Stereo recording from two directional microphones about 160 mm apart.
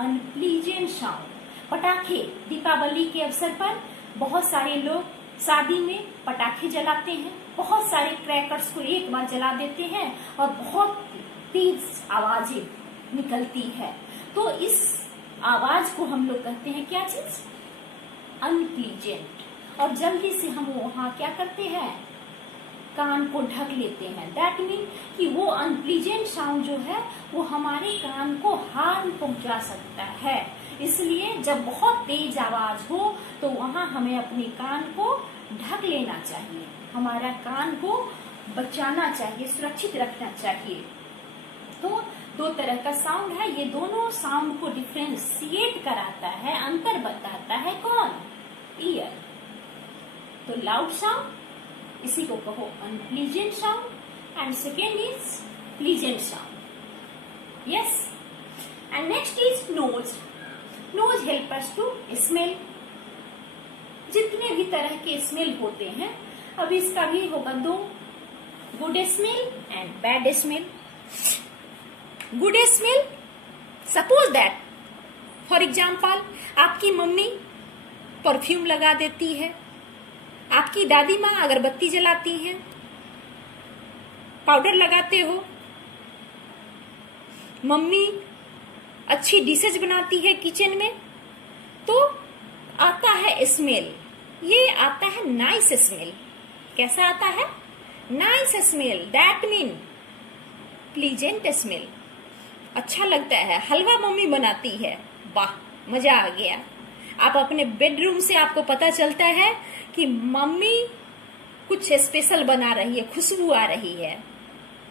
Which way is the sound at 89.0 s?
60° right (ahead or behind).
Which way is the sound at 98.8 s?
60° right (ahead or behind).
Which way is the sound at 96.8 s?
65° right (ahead or behind).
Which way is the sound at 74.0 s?
55° right (ahead or behind).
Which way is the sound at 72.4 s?
60° right (ahead or behind).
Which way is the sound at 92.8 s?
60° right (ahead or behind).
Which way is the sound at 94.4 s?
60° right (ahead or behind).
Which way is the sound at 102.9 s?
60° right (ahead or behind).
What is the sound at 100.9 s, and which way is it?
A woman's voice, 60° right (ahead or behind).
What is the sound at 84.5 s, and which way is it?
A woman's voice, 60° right (ahead or behind).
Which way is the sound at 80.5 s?
55° right (ahead or behind).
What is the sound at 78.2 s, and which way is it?
A woman's voice, 55° right (ahead or behind).